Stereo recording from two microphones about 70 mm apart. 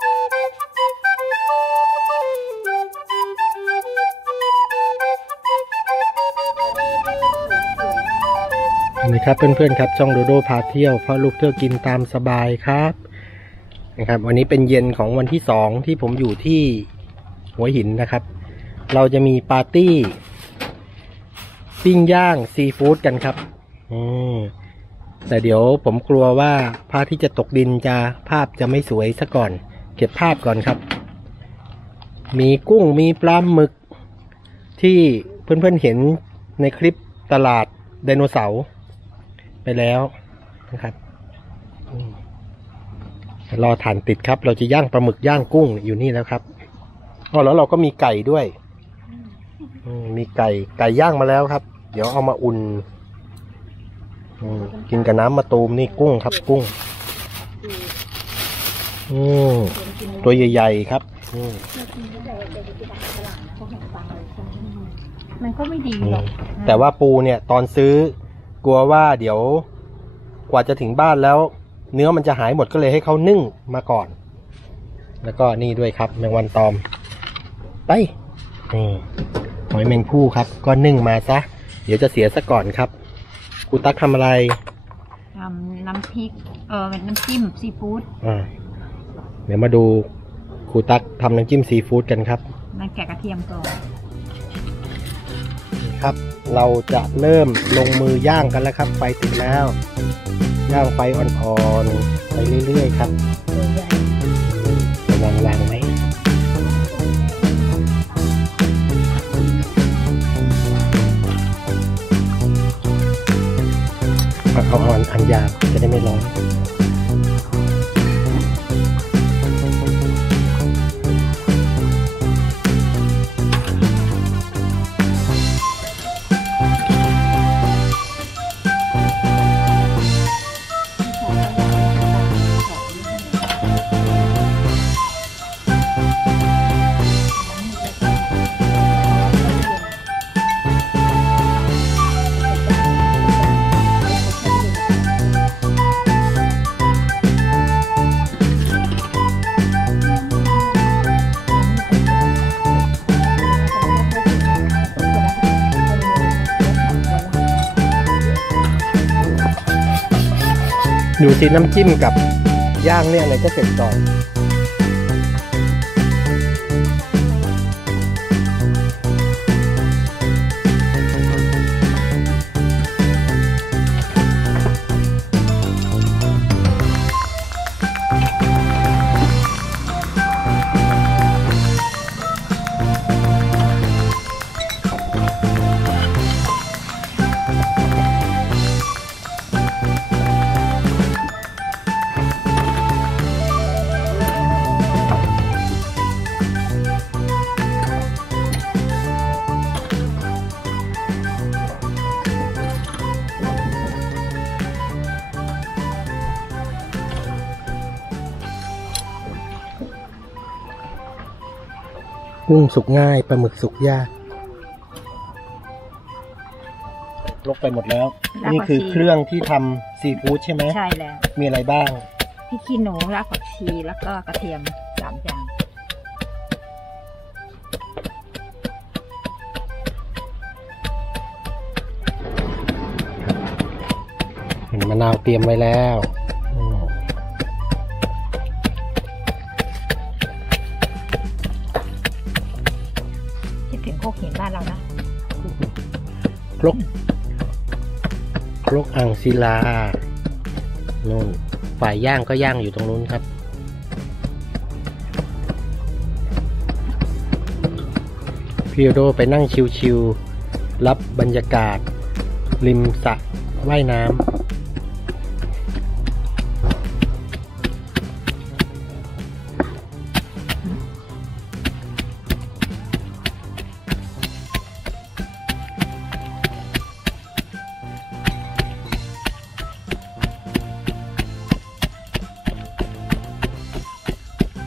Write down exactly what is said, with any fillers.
นะครับเพื่อนๆครับช่องโดโดพาเที่ยวพาลูกเที่ยวกินตามสบายครับนะครับวันนี้เป็นเย็นของวันที่สองที่ผมอยู่ที่หัวหินนะครับเราจะมีปาร์ตี้ปิ้งย่างซีฟู้ดกันครับอืมแต่เดี๋ยวผมกลัวว่าพระอาทิตย์จะตกดินจะภาพจะไม่สวยซะก่อนเก็บภาพก่อนครับมีกุ้งมีปลาหมึกที่เพื่อนๆเห็นในคลิปตลาดไดโนเสาร์ไปแล้วนะครับรอถ่านติดครับเราจะย่างปลาหมึกย่างกุ้งอยู่นี่แล้วครับอ๋อแล้วเราก็มีไก่ด้วยมีไก่ไก่ย่างมาแล้วครับเดี๋ยวเอามาอุ่นกินกับน้ำมะตูมนี่กุ้งครับกุ้งตัวใหญ่ๆครับมันก็ไม่ดีหรอกแต่ว่าปูเนี่ยตอนซื้อกลัวว่าเดี๋ยวกว่าจะถึงบ้านแล้วเนื้อมันจะหายหมดก็เลยให้เขานึ่งมาก่อนแล้วก็นี่ด้วยครับแมงวันตอมไปหอยแมงผู้ครับก็นึ่งมาซะเดี๋ยวจะเสียซะก่อนครับครูตั๊กทำอะไรทำน้ำพริกเออน้ำจิ้มซีฟู้ดอ่าเดี๋ยวมาดูครูตั๊กทำน้ำจิ้มซีฟู้ดกันครับน้ำแกะกระเทียมก่อนครับเราจะเริ่มลงมือย่างกันแล้วครับไฟติดแล้วย่างไฟอ่อนๆไปเรื่อยๆครับระวังแรงไหมเอาอ่อนอันยาวจะได้ไม่ร้อนดูสิน้ำจิ้มกับย่างเนี่ยอะไรจะเสร็จก่อนกุ้งสุกง่ายปลาหมึกสุกยากลกไปหมดแล้วนี่คือเครื่องที่ทำซีฟู้ดใช่ไหมใช่แล้วมีอะไรบ้างพริกขี้หนูรากผักชีแล้วก็กระเทียมสามอย่างเห็นมะนาวเตรียมไว้แล้วโคกหินบ้านเรานะครกครกอ่างศิลาโน่นฝ่ายย่างก็ย่างอยู่ตรงนู้นครับพี่โดไปนั่งชิวๆรับบรรยากาศริมสระว่ายน้ำ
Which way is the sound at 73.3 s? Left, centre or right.
Centre.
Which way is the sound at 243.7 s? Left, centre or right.
Centre.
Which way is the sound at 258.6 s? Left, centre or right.
Centre.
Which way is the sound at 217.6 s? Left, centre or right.
Centre.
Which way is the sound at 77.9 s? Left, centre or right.
Centre.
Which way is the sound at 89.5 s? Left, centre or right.
Centre.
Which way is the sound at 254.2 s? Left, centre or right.
Right.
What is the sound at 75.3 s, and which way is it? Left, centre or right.
Speech, centre.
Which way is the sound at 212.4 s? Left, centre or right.
Right.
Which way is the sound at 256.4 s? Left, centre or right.
Right.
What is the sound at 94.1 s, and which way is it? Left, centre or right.
Music, centre.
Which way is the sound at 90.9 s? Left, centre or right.
Centre.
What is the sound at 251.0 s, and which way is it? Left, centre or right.
Speech, centre.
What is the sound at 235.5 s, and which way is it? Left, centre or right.
Speech, centre.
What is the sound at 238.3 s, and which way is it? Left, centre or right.
Music, centre.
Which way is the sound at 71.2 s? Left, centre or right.
Centre.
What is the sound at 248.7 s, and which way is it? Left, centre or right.
Speech, centre.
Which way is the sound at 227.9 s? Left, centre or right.
Centre.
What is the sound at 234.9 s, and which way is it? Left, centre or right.
Music, centre.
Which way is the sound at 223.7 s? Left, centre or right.
Centre.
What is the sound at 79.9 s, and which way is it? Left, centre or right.
Speech, centre.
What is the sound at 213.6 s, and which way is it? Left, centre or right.
Speech, right.